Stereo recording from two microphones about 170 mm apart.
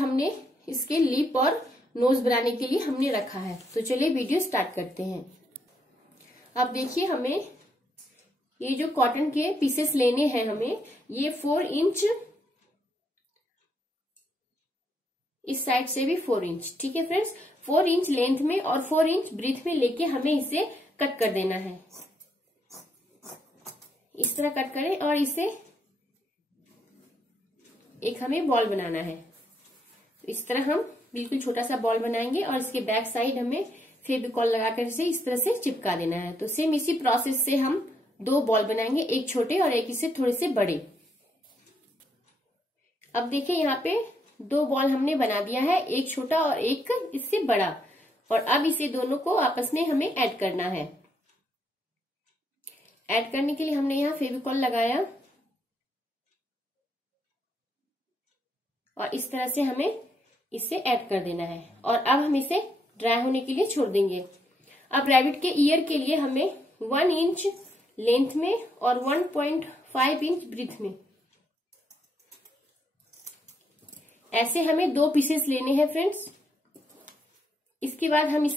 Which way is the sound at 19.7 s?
10° left (ahead or behind).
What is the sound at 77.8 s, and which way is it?
A woman's voice, 10° left (ahead or behind).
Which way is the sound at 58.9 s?
10° left (ahead or behind).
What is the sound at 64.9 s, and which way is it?
Speech, 10° left (ahead or behind).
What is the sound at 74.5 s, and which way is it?
Speech, 10° left (ahead or behind).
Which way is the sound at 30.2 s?
10° left (ahead or behind).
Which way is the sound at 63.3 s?
40° left (ahead or behind).